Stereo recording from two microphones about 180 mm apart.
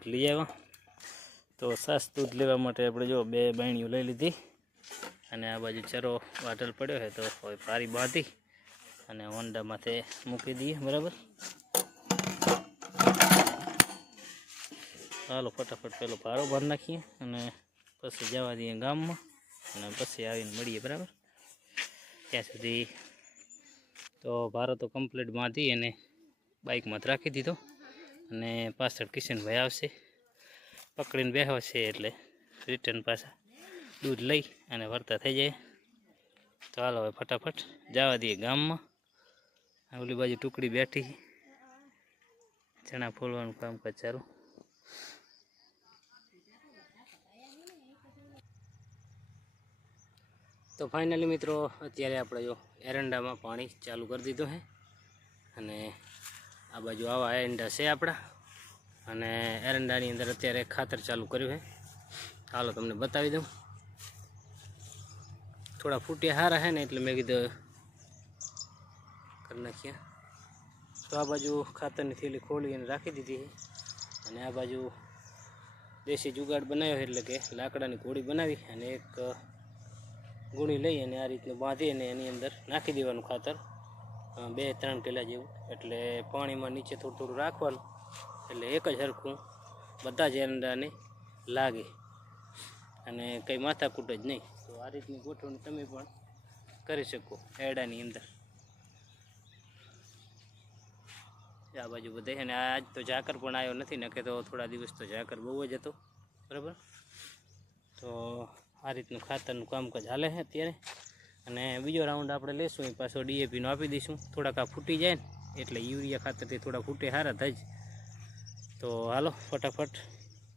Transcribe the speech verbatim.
લઈ આવ્યા. તો સાસ દૂધ લેવા માટે આપણે જો બે બાયણીઓ લઈ લીધી અને આ બાજુ ચરો વાટલ પડ્યો છે તો હવે પારી બાંધી અને હોન્ડા માથે મૂકી દઈએ. બરાબર, ચાલો ફટાફટ પેલો પારો બાંધી નાખીએ અને પછી જવા દઈએ ગામમાં અને પછી આવીને મળીએ. બરાબર, ત્યાં સુધી તો ભારો તો કમ્પ્લીટ બાંધી અને બાઇકમાં જ રાખી દીધો અને પાછળ કિશનભાઈ આવશે પકડીને બેહો છે એટલે રિટર્ન પાછા દૂધ લઈ અને વળતા થઈ જાય. તો હાલો હવે ફટાફટ જવા દઈએ ગામમાં. ઓલી બાજુ ટુકડી બેઠી ચણા ફોલવાનું કામકાજ ચાલુ. તો ફાઇનલી મિત્રો અત્યારે આપણે જો એરંડામાં પાણી ચાલુ કરી દીધું છે અને આ બાજુ આવા એરંડા છે આપણા અને એરંડાની અંદર અત્યારે ખાતર ચાલુ કર્યું છે. હાલો તમને બતાવી દઉં. થોડા ફૂટિયા સારા છે ને એટલે મેં કીધું કરી નાખ્યા. તો આ બાજુ ખાતરની થેલી ખોલી અને રાખી દીધી અને આ બાજુ દેશી જુગાડ બનાવ્યો એટલે કે લાકડાની ઘોડી બનાવી અને એક ગુણી લઈ અને આ રીતનું બાંધી અને એની અંદર નાખી દેવાનું ખાતર બે ત્રણ કિલા જેવું. એટલે પાણીમાં નીચે થોડું થોડું રાખવાનું એટલે એક જ સરખું બધા જ એરંડાને લાગે અને કંઈ માથાકૂટ જ નહીં. તો આ રીતની ગોઠવણી તમે પણ કરી શકો એરડાની અંદર. આ બાજુ બધે અને આજ તો ઝાકર પણ આવ્યો નથી ને કે તો થોડા દિવસ તો ઝાકર બહુ જ હતો. બરાબર, તો આ રીતનું ખાતરનું કામકાજ હાલે છે અત્યારે અને બીજો રાઉન્ડ આપણે લેશું એ પાછો ડીએપીનો આપી દઈશું. થોડાક આ ફૂટી જાય ને એટલે યુરિયા ખાતરથી થોડા ફૂટે સારા થાય જ. તો હાલો ફટાફટ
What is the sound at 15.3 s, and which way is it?
Speech, 5° right (ahead or behind).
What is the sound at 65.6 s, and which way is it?
Speech, 10° right (ahead or behind).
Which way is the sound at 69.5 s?
10° right (ahead or behind).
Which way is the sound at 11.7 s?
10° right (ahead or behind).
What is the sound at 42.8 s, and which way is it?
Speech, 5° right (ahead or behind).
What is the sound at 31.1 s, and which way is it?
Speech, 5° right (ahead or behind).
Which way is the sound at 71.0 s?
10° left (ahead or behind).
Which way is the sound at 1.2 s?
15° right (ahead or behind).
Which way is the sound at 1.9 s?
10° right (ahead or behind).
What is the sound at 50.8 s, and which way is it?
Speech, centre (ahead or behind).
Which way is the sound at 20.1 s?
10° right (ahead or behind).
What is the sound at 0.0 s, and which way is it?
Speech, 10° right (ahead or behind).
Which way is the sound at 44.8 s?
15° right (ahead or behind).